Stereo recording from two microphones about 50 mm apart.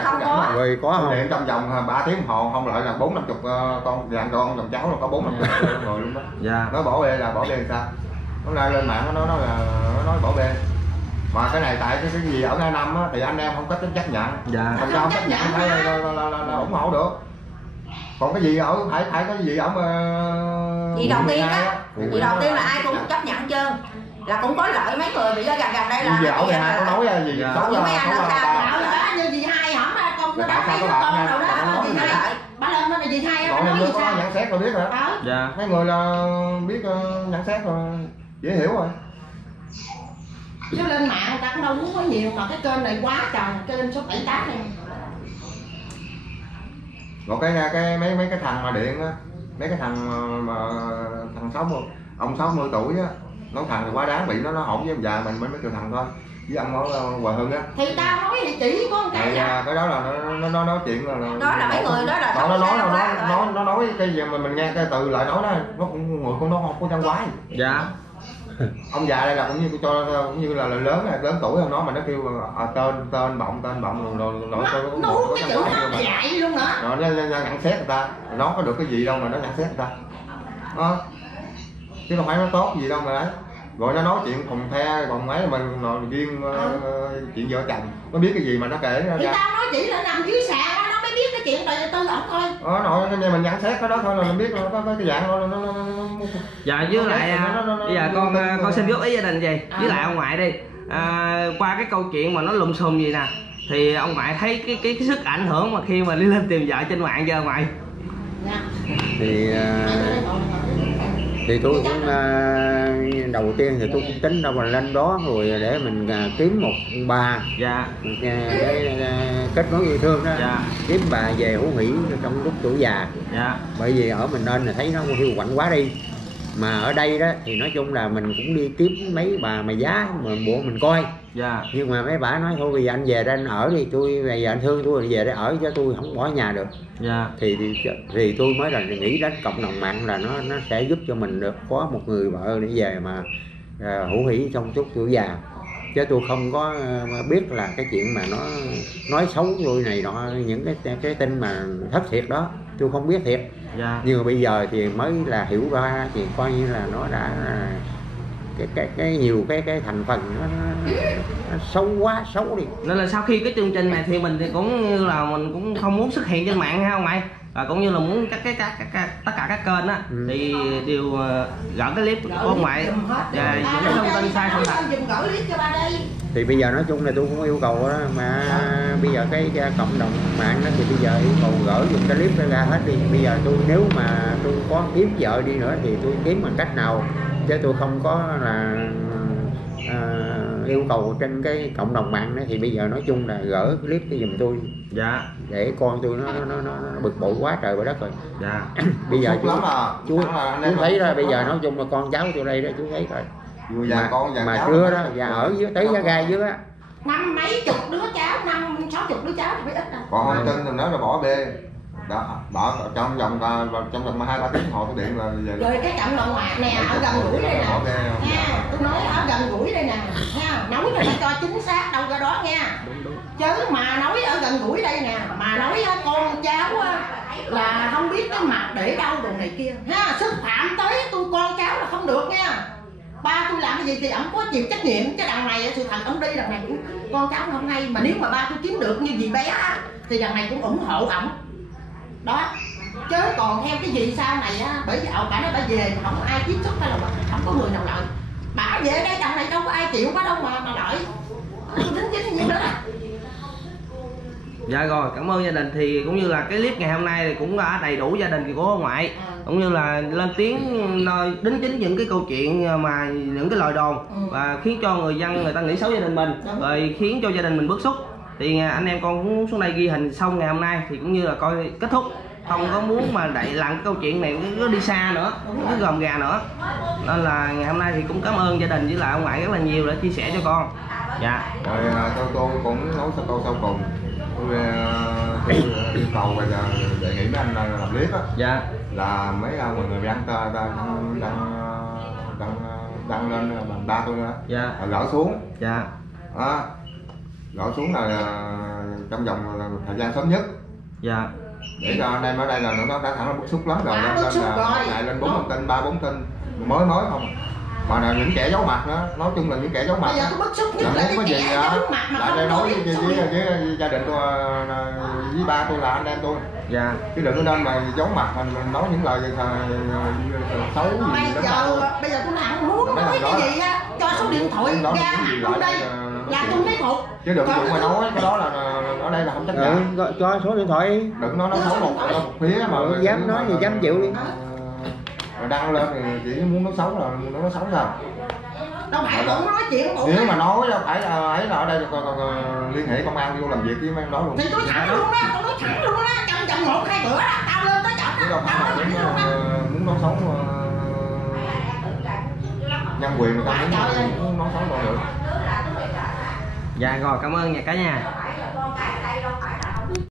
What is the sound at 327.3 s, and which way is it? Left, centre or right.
A man's voice, left.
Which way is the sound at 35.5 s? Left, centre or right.
Left.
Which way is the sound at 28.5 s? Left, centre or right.
Left.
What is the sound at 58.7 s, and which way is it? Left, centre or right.
Mantra, left.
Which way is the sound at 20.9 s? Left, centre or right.
Centre.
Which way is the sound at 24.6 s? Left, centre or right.
Centre.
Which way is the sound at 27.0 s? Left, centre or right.
Left.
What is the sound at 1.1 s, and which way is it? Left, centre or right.
A man's voice, left.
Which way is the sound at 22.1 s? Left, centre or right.
Centre.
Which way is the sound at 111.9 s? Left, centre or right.
Centre.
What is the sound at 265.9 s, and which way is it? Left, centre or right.
Speech, left.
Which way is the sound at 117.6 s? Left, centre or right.
Centre.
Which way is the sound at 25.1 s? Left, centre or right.
Centre.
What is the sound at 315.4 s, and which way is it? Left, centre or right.
A man's voice, left.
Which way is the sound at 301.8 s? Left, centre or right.
Left.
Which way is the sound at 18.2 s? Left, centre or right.
Left.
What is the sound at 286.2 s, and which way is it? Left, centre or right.
A man's voice, left.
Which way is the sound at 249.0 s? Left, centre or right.
Centre.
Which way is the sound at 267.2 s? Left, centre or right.
Centre.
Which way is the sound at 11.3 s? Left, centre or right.
Left.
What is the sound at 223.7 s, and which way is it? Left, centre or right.
A woman's voice, left.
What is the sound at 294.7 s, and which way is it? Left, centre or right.
Speech, left.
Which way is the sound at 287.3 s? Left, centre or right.
Left.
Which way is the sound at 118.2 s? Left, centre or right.
Centre.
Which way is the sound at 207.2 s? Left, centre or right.
Left.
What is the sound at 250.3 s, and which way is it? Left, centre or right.
A woman's voice, left.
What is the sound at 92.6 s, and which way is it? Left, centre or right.
A man's voice, left.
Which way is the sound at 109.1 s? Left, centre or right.
Left.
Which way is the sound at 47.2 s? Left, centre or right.
Left.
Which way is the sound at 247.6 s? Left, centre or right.
Left.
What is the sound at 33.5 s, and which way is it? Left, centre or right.
Speech, left.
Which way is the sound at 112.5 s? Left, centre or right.
Left.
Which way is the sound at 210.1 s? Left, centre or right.
Left.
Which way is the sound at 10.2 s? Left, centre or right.
Left.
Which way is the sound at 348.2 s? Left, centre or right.
Left.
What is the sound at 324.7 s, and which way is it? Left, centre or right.
A man's voice, left.